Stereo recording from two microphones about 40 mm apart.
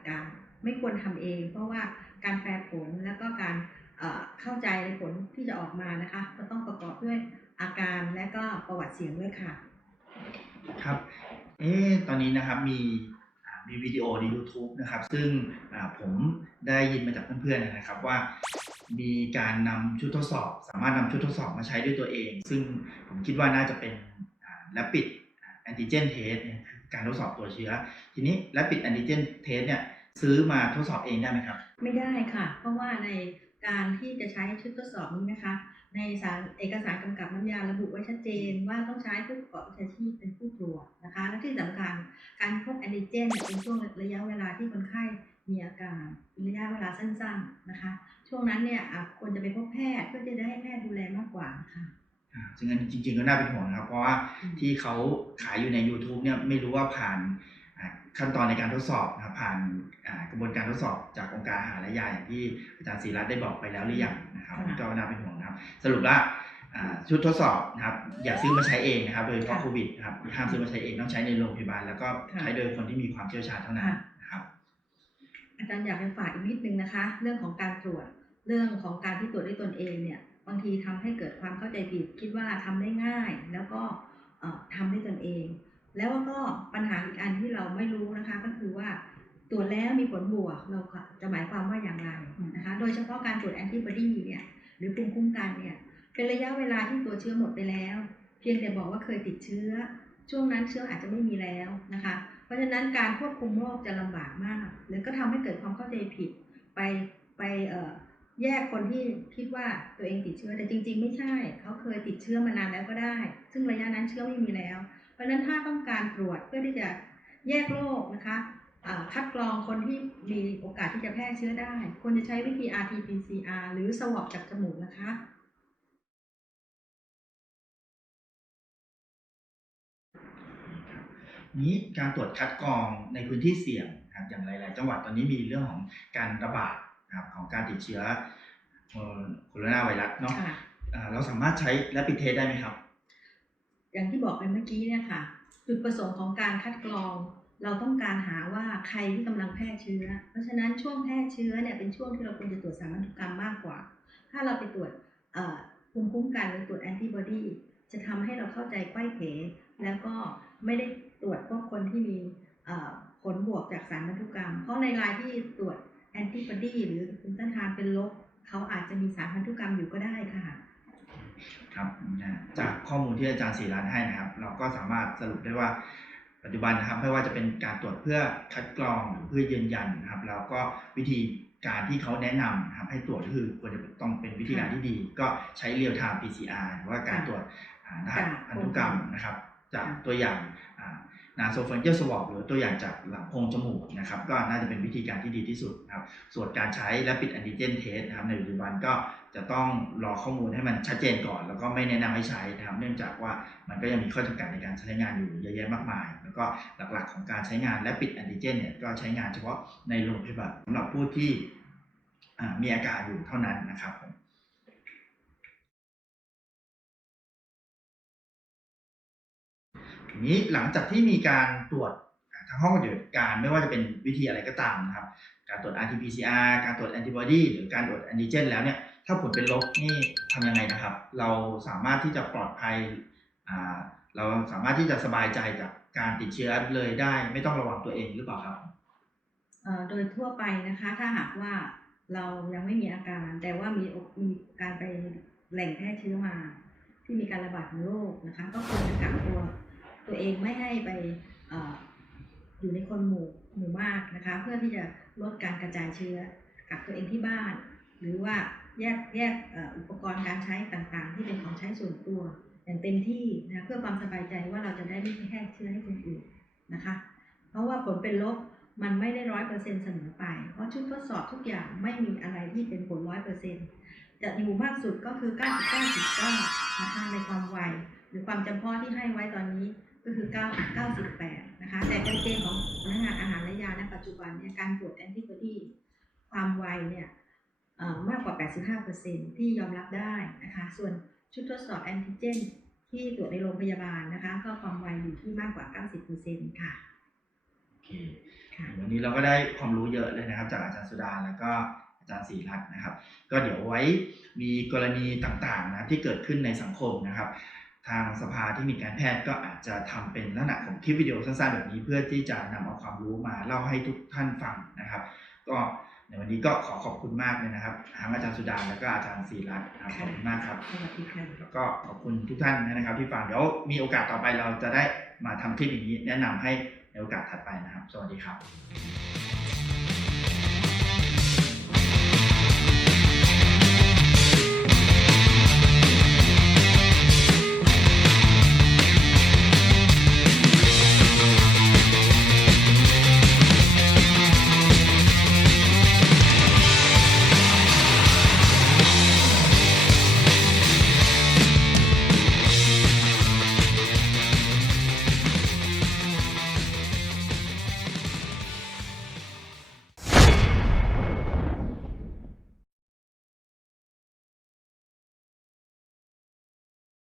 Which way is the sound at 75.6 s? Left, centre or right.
Left.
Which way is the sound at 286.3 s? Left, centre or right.
Left.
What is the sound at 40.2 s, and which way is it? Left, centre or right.
Speech, left.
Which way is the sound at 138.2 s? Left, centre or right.
Centre.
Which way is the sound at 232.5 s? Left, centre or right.
Centre.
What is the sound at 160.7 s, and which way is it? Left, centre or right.
Speech, centre.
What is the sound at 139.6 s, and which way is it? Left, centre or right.
Speech, centre.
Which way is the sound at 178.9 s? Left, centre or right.
Left.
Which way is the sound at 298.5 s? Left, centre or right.
Centre.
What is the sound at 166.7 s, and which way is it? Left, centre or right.
A woman's voice, centre.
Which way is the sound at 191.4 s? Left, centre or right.
Centre.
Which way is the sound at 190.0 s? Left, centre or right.
Centre.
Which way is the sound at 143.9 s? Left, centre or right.
Left.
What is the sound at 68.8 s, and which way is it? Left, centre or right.
A man's voice, centre.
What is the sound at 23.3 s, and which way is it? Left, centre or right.
Speech, centre.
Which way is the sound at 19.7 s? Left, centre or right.
Centre.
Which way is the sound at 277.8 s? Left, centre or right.
Left.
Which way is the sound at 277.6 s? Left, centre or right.
Centre.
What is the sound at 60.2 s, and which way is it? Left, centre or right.
A woman's voice, left.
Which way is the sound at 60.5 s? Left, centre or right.
Centre.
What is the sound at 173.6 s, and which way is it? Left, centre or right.
A woman's voice, centre.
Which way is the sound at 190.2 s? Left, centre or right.
Left.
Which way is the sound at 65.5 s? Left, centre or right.
Centre.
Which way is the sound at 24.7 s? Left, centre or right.
Centre.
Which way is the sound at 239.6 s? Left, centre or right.
Left.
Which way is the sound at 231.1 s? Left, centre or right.
Centre.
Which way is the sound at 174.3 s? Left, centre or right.
Left.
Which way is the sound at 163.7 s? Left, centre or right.
Left.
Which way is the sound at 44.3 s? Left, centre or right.
Left.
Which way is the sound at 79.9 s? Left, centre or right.
Left.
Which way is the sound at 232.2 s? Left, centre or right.
Left.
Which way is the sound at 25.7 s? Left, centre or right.
Centre.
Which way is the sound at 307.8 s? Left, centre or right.
Centre.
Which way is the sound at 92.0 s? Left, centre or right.
Left.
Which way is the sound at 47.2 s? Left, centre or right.
Left.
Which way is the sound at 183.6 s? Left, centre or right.
Centre.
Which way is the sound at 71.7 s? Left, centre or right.
Centre.